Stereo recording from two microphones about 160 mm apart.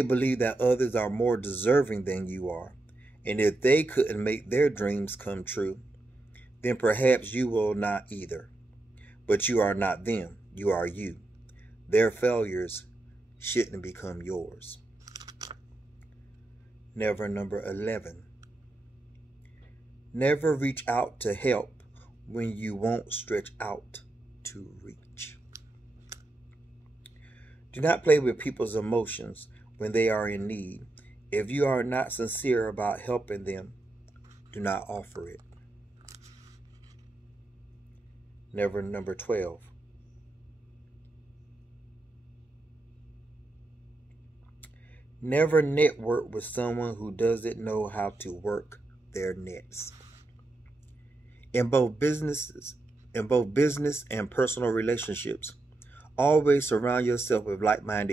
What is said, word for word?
believe that others are more deserving than you are, and if they couldn't make their dreams come true, then perhaps you will not either. But you are not them, you are you. Their failures shouldn't become yours. Never number eleven. Never reach out to help when you won't stretch out to reach. Do not play with people's emotions when they are in need. If you are not sincere about helping them, do not offer it. Never number twelve. Never network with someone who doesn't know how to work their nets. In both businesses, in both business and personal relationships, always surround yourself with like-minded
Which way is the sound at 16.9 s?
15° left (ahead or behind).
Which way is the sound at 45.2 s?
10° left (ahead or behind).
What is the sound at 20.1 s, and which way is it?
Speech, 10° left (ahead or behind).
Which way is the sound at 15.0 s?
25° right (ahead or behind).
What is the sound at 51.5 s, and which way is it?
Speech, 15° left (ahead or behind).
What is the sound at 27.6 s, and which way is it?
Speech, 10° left (ahead or behind).